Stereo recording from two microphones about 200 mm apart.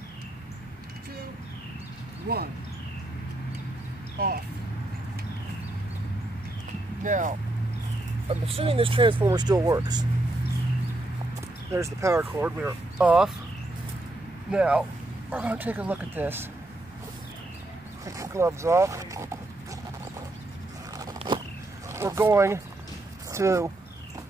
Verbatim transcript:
two, one. Off. Now, I'm assuming this transformer still works. There's the power cord. We are off. Now, we're going to take a look at this. Take the gloves off. We're going to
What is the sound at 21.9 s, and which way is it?
Speech, 15° right (ahead or behind).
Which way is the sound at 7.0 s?
40° right (ahead or behind).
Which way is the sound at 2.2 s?
50° right (ahead or behind).